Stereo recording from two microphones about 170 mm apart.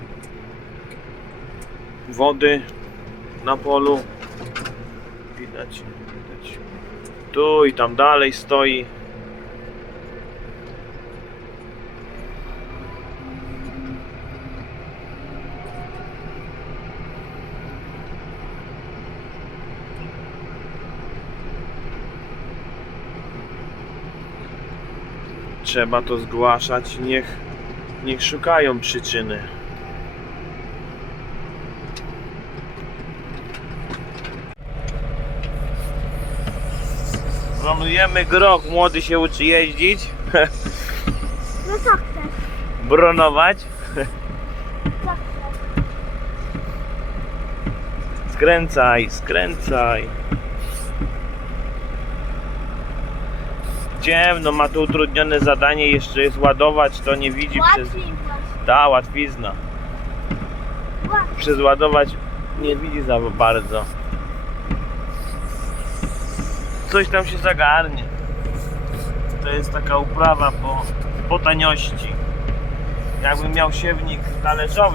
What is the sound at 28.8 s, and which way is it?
Speech, 15° right (ahead or behind).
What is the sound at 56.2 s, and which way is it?
Speech, 5° left (ahead or behind).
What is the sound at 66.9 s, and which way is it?
Speech, 15° right (ahead or behind).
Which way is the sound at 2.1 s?
Centre (ahead or behind).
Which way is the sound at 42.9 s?
5° right (ahead or behind).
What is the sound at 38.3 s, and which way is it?
Speech, 30° right (ahead or behind).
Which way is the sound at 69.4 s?
15° left (ahead or behind).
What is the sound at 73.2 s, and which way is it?
Speech, 20° left (ahead or behind).